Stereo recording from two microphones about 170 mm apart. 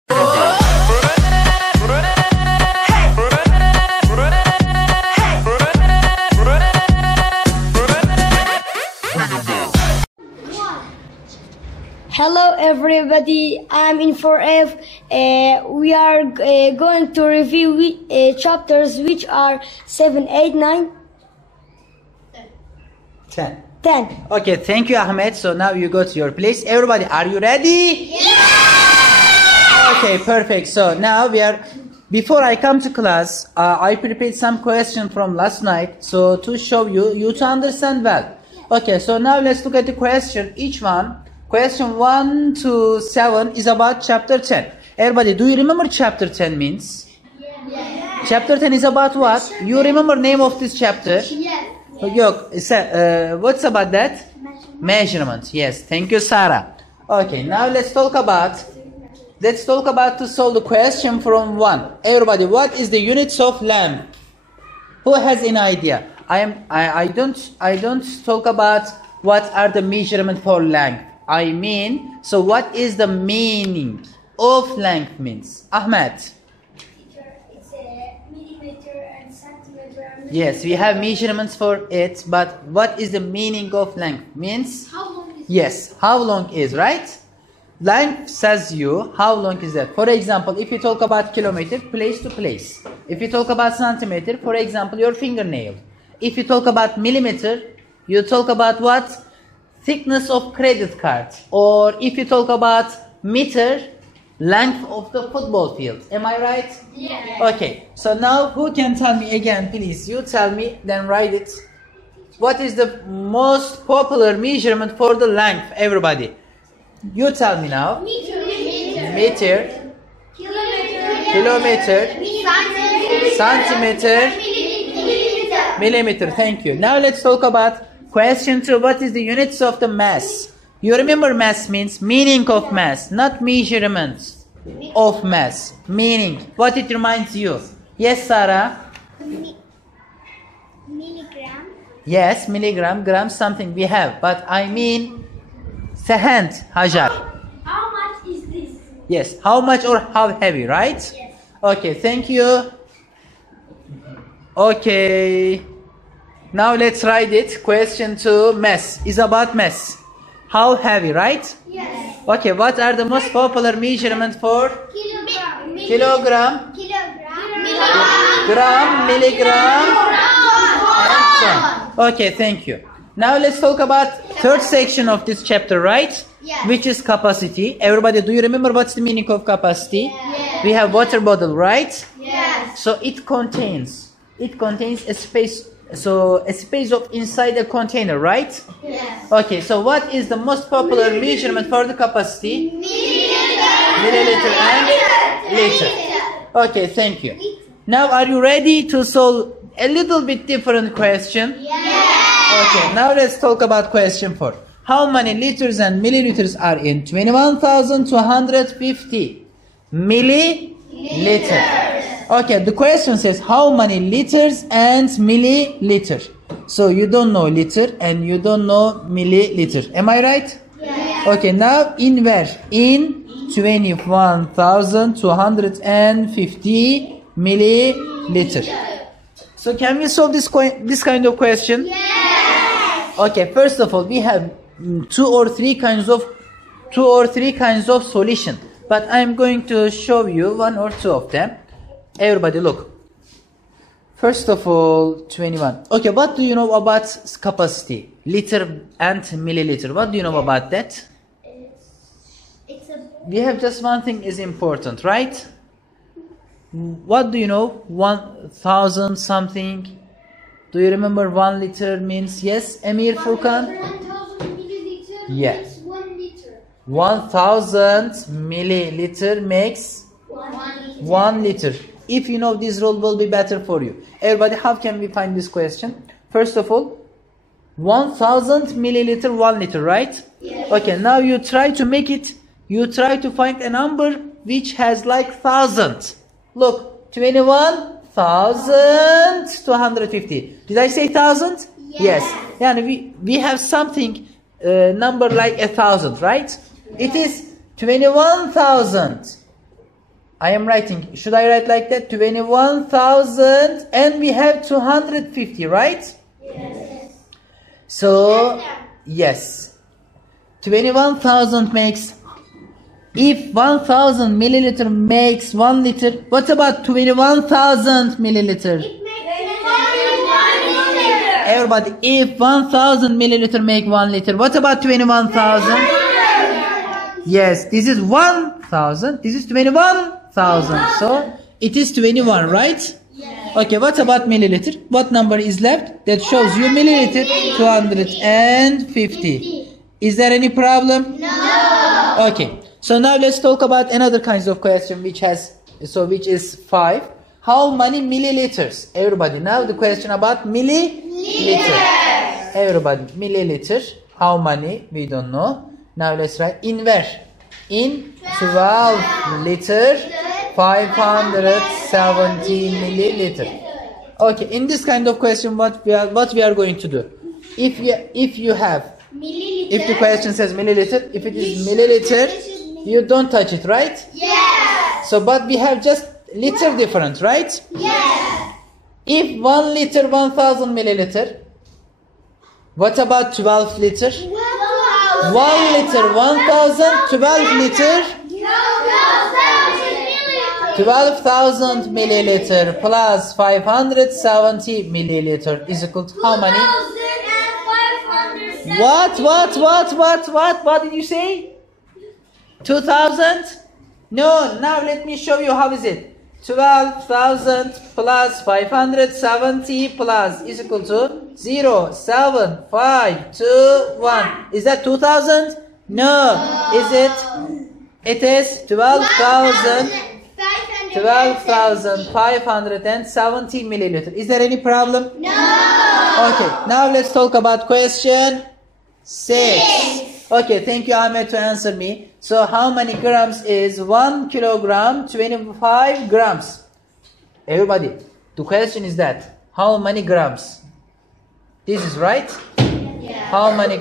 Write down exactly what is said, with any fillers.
Hello everybody, I'm in four F. Uh, we are uh, going to review uh, chapters which are seven, eight, nine, ten. ten. Okay, thank you Ahmed. So now you go to your place. Everybody, are you ready? Yeah! Okay, perfect. So now we are, before I come to class, uh, I prepared some questions from last night. So to show you, you to understand well. Okay, so now let's look at the question, each one. Question one to seven is about chapter ten. Everybody, do you remember chapter ten means? Yeah. Chapter ten is about what? You remember name of this chapter? Yes. Yok, uh, what's about that? Measurement. Measurement. Yes. Thank you, Sarah. Okay, now let's talk about, let's talk about to solve the question from one. Everybody, what is the units of lamp? Who has an idea? I am. I. I don't. I don't talk about what are the measurement for length. I mean, so what is the meaning of length means? Ahmed. It's a millimeter and centimeter. And yes, we have measurements for it, but what is the meaning of length? Means? How long is Yes, how long is, right? Length says you, how long is that? For example, if you talk about kilometer, place to place. If you talk about centimeter, for example, your fingernail. If you talk about millimeter, you talk about what? Thickness of credit card. Or if you talk about meter, length of the football field. Am I right? Yeah. Okay. So now who can tell me again, please? You tell me, then write it. What is the most popular measurement for the length? Everybody. You tell me now. Meter. Meter. Meter. Kilometer. Kilometer. Centimeter. Centimeter. Millimeter. Millimeter. Thank you. Now let's talk about question two, what is the units of the mass? You remember mass means meaning of mass, not measurements of mass. Meaning, what it reminds you? Yes, Sarah? Milligram. Yes, milligram, gram, something we have. But I mean, sehend, Hajar. How much is this? Yes, how much or how heavy, right? Yes. Okay, thank you. Okay. Now let's write it. Question two, mass is about mass. How heavy, right? Yes. Okay, what are the most popular measurements for? Kilogram. Kilogram. Kilogram. Gram, milligram. And so on. Okay, thank you. Now let's talk about third section of this chapter, right? Yes. Which is capacity. Everybody, do you remember what's the meaning of capacity? Yes. We have water bottle, right? Yes. So it contains, it contains a space. So a space of inside a container, right? Yes. Okay, so what is the most popular measurement for the capacity? Milliliter. Milliliter and liter. Okay, thank you. Now are you ready to solve a little bit different question? Yes. Okay, now let's talk about question four. How many liters and milliliters are in twenty-one thousand two hundred fifty milliliters? Okay, the question says how many liters and milliliter. So you don't know liter and you don't know milliliter. Am I right? Yeah. Okay, now in where? In twenty-one thousand two hundred fifty milliliter. So can we solve this, this kind of question? Yes. Okay, first of all, we have two or three kinds of two or three kinds of solution, but I'm going to show you one or two of them. Everybody look. First of all, twenty-one. Okay, what do you know about capacity? Liter and milliliter. What do you know about that? It's, it's a we have just one thing is important, right? What do you know? One thousand something. Do you remember one liter means? Yes, Emir Furkan? One thousand milliliter yeah. makes one liter. One thousand milliliter makes one liter. One liter. If you know this rule, will be better for you. Everybody, how can we find this question? First of all, one thousand milliliter, one liter, right? Yes. Okay, now you try to make it, you try to find a number which has like thousand. Look, twenty-one thousand two hundred fifty. Did I say thousand? Yes. Yes. Yeah, we, we have something, uh, number like a thousand, right? Yes. It is twenty-one thousand. I am writing, should I write like that? twenty-one thousand, and we have two hundred fifty, right? Yes. So, yes. twenty-one thousand makes, if one thousand milliliter makes one liter, what about twenty-one thousand milliliter? It makes one liter. Everybody, if one thousand milliliter make one liter, what about twenty-one thousand? Yes, this is one thousand, this is twenty-one thousand. So it is twenty-one, right? Yes. Okay, what about milliliter? What number is left? That shows you milliliter. Two hundred fifty. Is there any problem? No. Okay. So now let's talk about another kinds of question which has so which is five. How many milliliters? Everybody. Now the question about milliliter. Everybody. Milliliter. How many? We don't know. Now let's write in where? In twelve liter. five hundred seventy milliliter. Okay, in this kind of question, what we are what we are going to do? If you if you have milliliter, if the question says milliliter, if it is milliliter, you don't touch it, right? Yes. So, but we have just liter difference, right? Yes. If one liter, one thousand milliliter. What about twelve liter? One liter, one thousand, twelve liter. twelve thousand milliliter plus five hundred seventy milliliter is equal to how many? What, what, what, what, what, what did you say? two thousand? No, now let me show you how is it. twelve thousand plus five hundred seventy plus is equal to zero, seven, five, two, one. Is that two thousand? No. Is it? It is twelve thousand. twelve thousand five hundred seventy milliliter. Is there any problem? No. Okay, now let's talk about question six. six. Okay, thank you, Ahmed, to answer me. So how many grams is one kilogram? twenty-five grams. Everybody, the question is that how many grams? This is right? Yeah. How many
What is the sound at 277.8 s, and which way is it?
A man's voice, 25° right (ahead or behind).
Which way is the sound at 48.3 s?
20° right (ahead or behind).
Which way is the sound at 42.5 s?
Centre (ahead or behind).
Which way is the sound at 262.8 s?
15° right (ahead or behind).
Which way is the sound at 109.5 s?
15° right (ahead or behind).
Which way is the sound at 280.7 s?
15° right (ahead or behind).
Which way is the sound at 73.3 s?
20° right (ahead or behind).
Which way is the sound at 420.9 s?
10° right (ahead or behind).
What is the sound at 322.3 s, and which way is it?
A woman's voice, 25° right (ahead or behind).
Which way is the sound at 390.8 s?
25° right (ahead or behind).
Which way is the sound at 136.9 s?
10° left (ahead or behind).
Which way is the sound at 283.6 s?
10° left (ahead or behind).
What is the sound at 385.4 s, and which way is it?
Speech, 30° right (ahead or behind).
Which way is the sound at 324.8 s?
15° right (ahead or behind).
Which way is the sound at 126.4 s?
30° right (ahead or behind).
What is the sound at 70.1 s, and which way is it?
Speech, 15° right (ahead or behind).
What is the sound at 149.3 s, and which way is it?
A man's voice, 10° right (ahead or behind).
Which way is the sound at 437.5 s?
15° right (ahead or behind).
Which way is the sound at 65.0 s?
25° right (ahead or behind).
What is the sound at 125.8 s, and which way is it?
Speech, 5° right (ahead or behind).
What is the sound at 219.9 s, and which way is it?
A woman's voice, 20° right (ahead or behind).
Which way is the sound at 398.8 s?
25° right (ahead or behind).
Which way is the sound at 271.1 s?
15° right (ahead or behind).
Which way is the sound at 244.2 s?
20° right (ahead or behind).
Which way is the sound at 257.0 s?
5° right (ahead or behind).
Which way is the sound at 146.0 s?
15° right (ahead or behind).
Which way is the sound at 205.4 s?
20° right (ahead or behind).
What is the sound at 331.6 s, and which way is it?
Speech, 30° right (ahead or behind).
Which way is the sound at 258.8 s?
25° right (ahead or behind).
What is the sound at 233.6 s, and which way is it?
Speech, 15° right (ahead or behind).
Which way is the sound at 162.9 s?
5° left (ahead or behind).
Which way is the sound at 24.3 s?
5° left (ahead or behind).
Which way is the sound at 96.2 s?
15° right (ahead or behind).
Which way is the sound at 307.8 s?
15° right (ahead or behind).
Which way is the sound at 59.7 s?
5° right (ahead or behind).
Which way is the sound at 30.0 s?
20° right (ahead or behind).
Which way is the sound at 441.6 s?
5° right (ahead or behind).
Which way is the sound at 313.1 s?
15° right (ahead or behind).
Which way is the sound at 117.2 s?
15° right (ahead or behind).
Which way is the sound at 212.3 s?
25° right (ahead or behind).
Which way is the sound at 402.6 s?
5° right (ahead or behind).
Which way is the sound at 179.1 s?
40° right (ahead or behind).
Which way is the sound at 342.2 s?
35° right (ahead or behind).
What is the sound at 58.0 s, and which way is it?
Speech, 5° right (ahead or behind).